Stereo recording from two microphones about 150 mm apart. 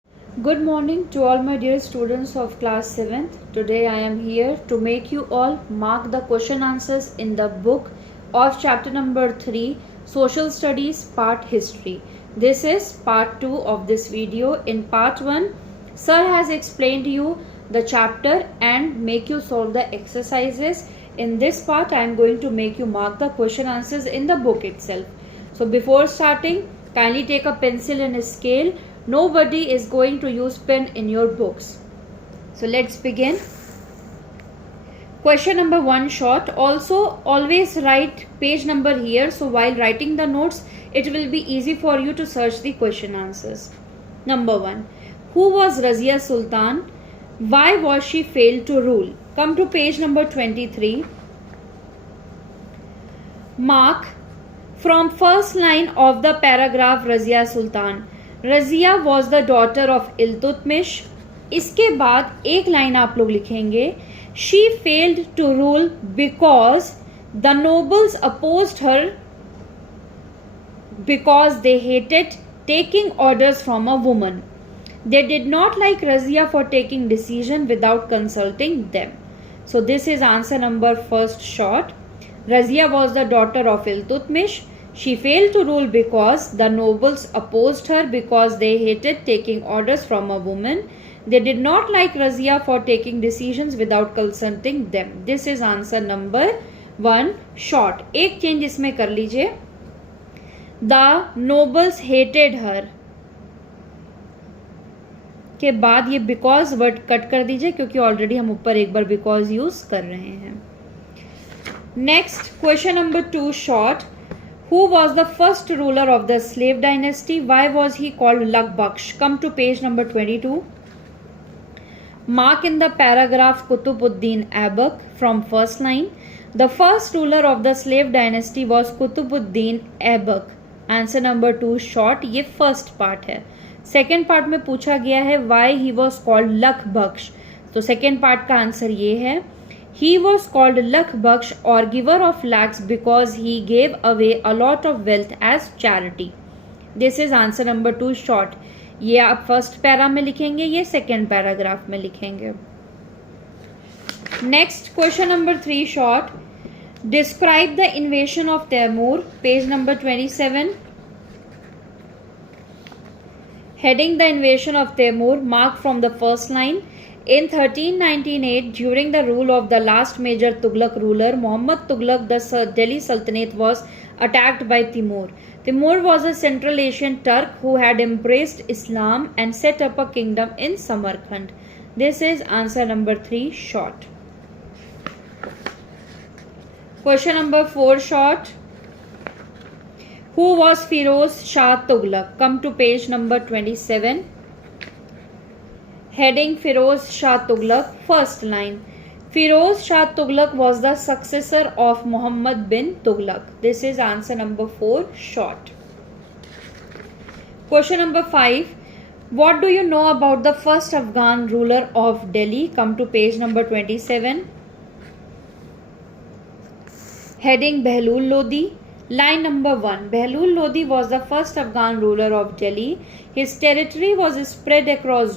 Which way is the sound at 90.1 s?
50° right (ahead or behind).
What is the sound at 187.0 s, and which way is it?
A woman's voice, 50° right (ahead or behind).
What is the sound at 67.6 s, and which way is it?
A woman's voice, 45° right (ahead or behind).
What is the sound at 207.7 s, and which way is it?
A woman's voice, 45° right (ahead or behind).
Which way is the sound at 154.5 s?
45° right (ahead or behind).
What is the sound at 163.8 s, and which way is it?
A woman's voice, 45° right (ahead or behind).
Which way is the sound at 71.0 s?
50° right (ahead or behind).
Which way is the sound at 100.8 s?
50° right (ahead or behind).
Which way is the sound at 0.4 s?
40° right (ahead or behind).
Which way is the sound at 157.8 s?
50° right (ahead or behind).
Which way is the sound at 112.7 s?
50° right (ahead or behind).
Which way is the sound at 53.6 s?
50° right (ahead or behind).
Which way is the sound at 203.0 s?
45° right (ahead or behind).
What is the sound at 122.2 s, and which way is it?
A woman's voice, 45° right (ahead or behind).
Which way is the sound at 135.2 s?
45° right (ahead or behind).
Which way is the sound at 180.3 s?
45° right (ahead or behind).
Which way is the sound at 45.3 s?
45° right (ahead or behind).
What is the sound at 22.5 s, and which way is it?
A woman's voice, 45° right (ahead or behind).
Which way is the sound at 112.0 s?
50° right (ahead or behind).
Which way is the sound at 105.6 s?
50° right (ahead or behind).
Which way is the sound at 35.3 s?
50° right (ahead or behind).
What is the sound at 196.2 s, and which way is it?
A woman's voice, 40° right (ahead or behind).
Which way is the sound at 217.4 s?
60° right (ahead or behind).